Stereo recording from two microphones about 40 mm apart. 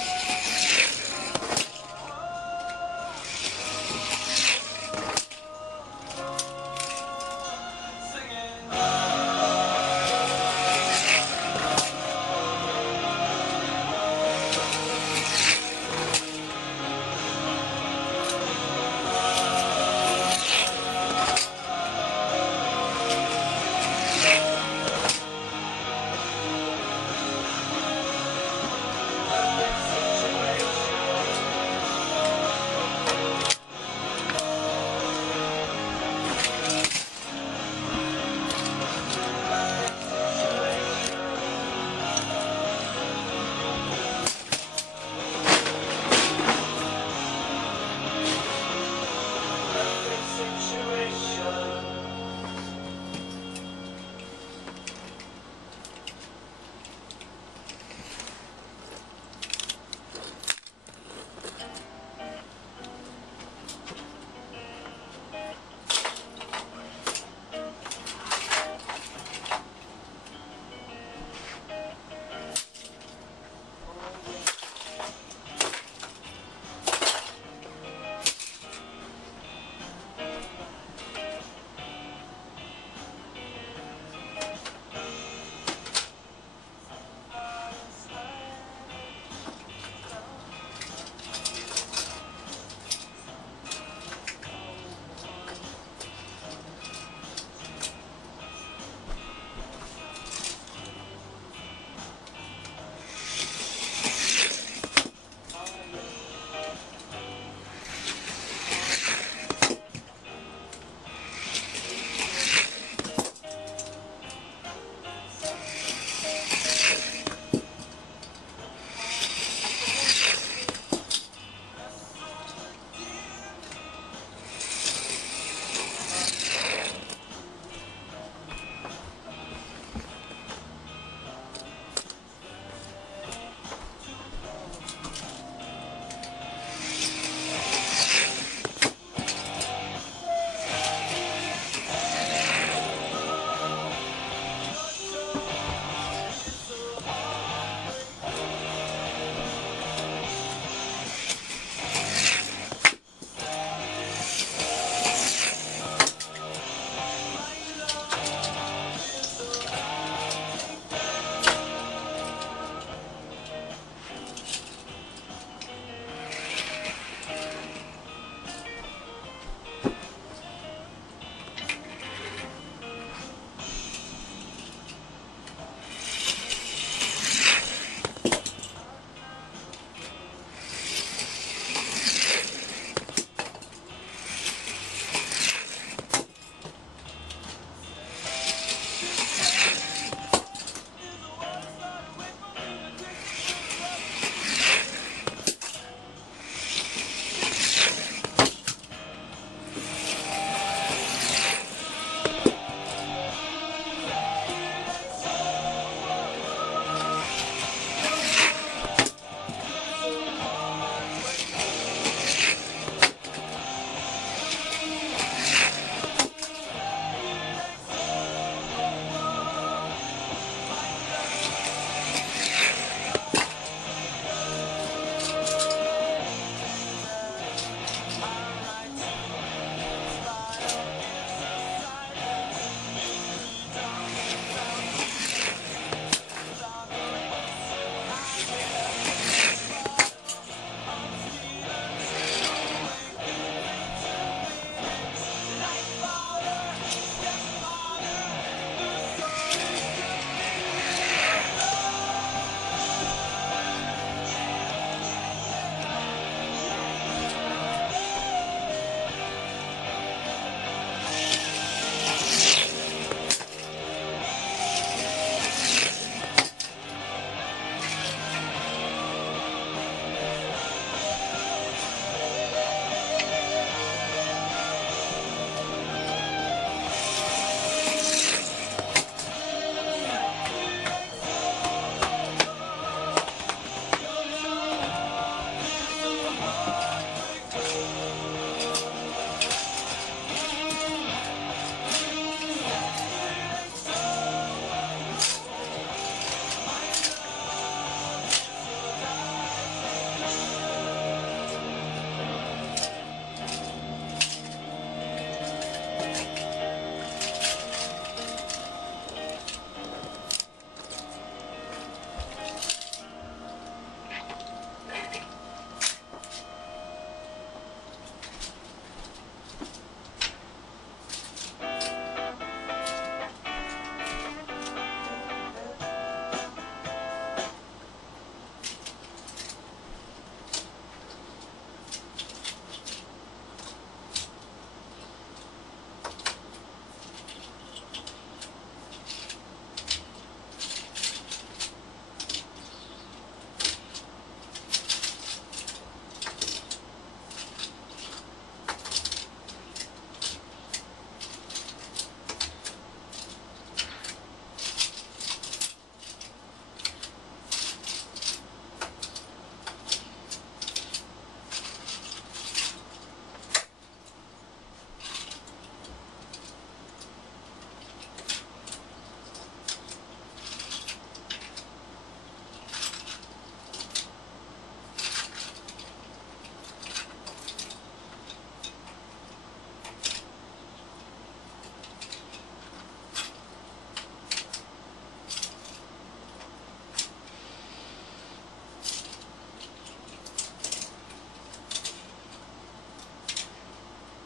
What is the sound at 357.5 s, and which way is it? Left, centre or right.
Rattle, left.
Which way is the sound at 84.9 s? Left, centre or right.
Left.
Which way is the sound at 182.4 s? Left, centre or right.
Right.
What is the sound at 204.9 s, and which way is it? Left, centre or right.
Music, left.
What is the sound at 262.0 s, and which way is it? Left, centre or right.
Music, centre.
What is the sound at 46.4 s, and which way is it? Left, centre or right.
Music, left.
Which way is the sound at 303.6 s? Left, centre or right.
Left.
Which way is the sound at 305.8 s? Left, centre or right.
Left.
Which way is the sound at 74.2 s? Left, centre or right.
Left.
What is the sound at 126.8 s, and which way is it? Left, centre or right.
Mechanisms, right.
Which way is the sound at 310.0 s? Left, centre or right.
Right.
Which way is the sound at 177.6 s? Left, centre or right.
Right.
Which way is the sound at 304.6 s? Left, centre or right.
Left.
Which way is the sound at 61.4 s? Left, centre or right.
Right.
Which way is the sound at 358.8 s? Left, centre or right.
Centre.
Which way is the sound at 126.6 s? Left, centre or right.
Right.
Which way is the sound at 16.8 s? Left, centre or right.
Left.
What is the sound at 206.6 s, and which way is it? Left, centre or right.
Music, left.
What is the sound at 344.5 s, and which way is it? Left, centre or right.
Bird flight, left.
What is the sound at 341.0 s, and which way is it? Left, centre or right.
Rattle, left.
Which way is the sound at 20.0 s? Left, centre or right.
Centre.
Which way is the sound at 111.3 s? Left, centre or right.
Centre.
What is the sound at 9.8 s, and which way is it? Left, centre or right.
Music, centre.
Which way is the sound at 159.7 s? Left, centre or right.
Centre.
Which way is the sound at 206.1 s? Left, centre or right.
Centre.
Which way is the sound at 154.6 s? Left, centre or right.
Centre.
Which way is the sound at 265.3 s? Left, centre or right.
Centre.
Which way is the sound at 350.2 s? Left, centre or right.
Left.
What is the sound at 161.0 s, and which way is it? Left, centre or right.
Music, left.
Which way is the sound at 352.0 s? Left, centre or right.
Centre.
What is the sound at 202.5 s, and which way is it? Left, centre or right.
Music, centre.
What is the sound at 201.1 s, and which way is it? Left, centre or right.
Water, centre.